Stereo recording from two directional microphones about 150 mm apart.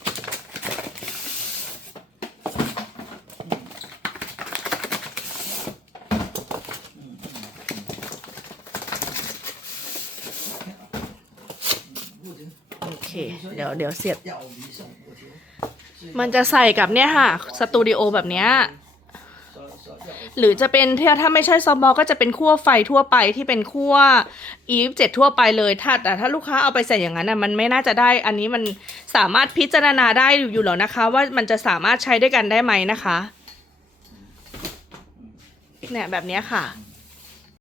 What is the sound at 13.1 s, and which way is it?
Speech, 5° right (ahead or behind).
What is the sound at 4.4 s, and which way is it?
Typewriter, centre (ahead or behind).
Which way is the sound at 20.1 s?
10° left (ahead or behind).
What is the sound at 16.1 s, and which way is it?
Speech, 10° right (ahead or behind).